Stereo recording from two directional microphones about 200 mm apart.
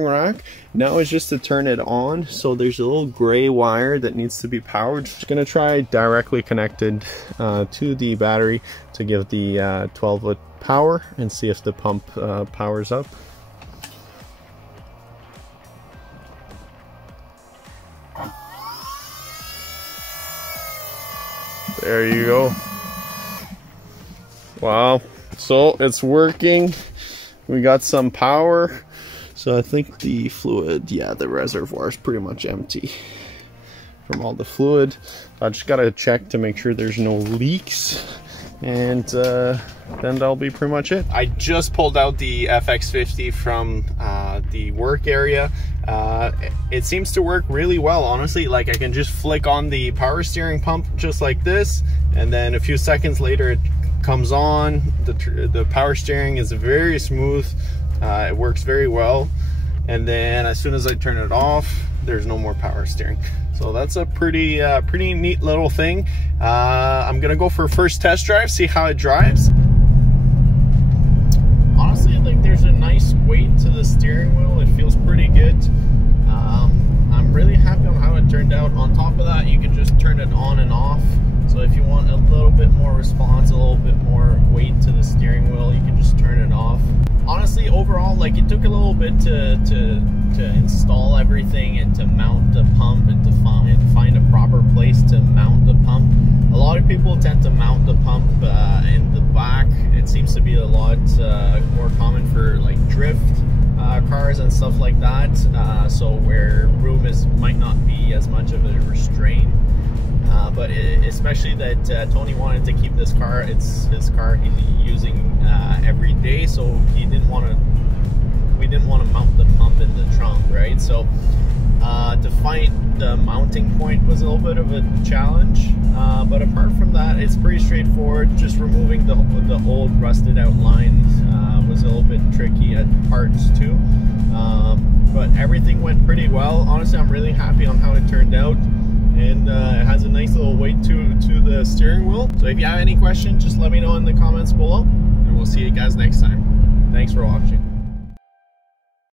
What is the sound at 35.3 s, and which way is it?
Speech, 10° right (ahead or behind).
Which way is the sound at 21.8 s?
10° right (ahead or behind).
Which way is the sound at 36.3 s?
45° right (ahead or behind).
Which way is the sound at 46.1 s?
Centre (ahead or behind).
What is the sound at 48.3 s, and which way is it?
Speech, 10° right (ahead or behind).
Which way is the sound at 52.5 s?
Centre (ahead or behind).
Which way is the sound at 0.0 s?
35° right (ahead or behind).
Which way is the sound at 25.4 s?
25° right (ahead or behind).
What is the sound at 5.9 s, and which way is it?
Speech, 10° right (ahead or behind).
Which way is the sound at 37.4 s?
30° right (ahead or behind).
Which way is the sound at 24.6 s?
10° right (ahead or behind).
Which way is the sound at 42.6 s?
Centre (ahead or behind).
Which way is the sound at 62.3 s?
10° right (ahead or behind).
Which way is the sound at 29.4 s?
30° right (ahead or behind).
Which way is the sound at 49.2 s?
Centre (ahead or behind).